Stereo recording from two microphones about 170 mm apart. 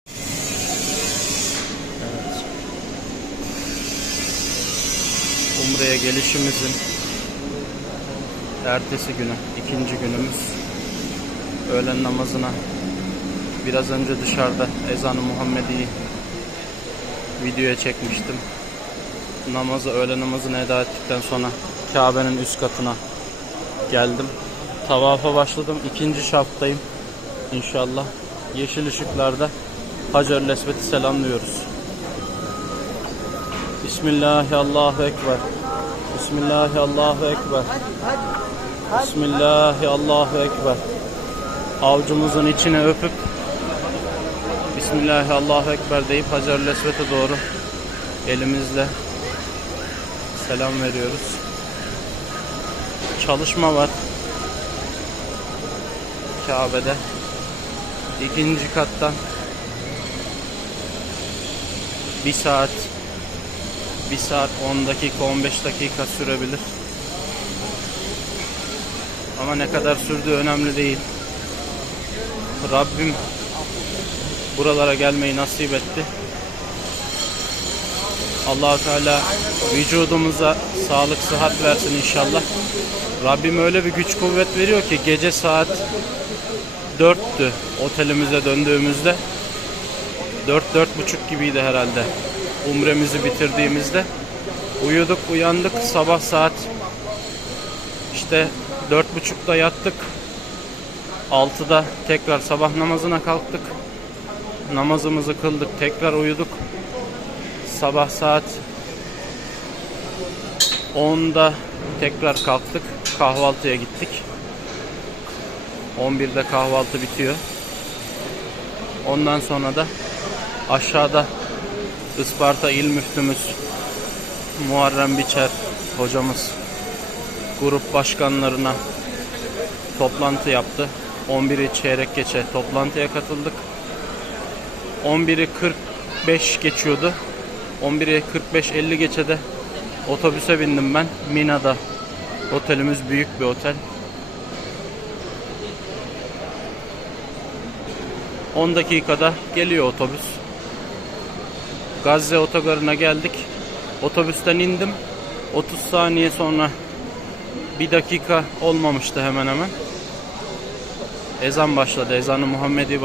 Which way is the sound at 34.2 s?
10° left (ahead or behind).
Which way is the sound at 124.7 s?
5° left (ahead or behind).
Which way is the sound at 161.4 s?
5° left (ahead or behind).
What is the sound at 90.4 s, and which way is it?
Speech, centre (ahead or behind).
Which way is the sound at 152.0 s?
10° left (ahead or behind).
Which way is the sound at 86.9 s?
5° right (ahead or behind).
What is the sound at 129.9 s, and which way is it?
Speech, 10° left (ahead or behind).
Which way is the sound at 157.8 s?
5° left (ahead or behind).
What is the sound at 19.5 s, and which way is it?
A man's voice, 10° left (ahead or behind).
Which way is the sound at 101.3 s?
5° left (ahead or behind).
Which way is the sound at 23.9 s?
15° left (ahead or behind).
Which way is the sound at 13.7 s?
15° left (ahead or behind).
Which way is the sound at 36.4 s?
15° left (ahead or behind).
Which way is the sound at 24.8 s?
30° left (ahead or behind).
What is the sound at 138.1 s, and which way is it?
Speech, 5° left (ahead or behind).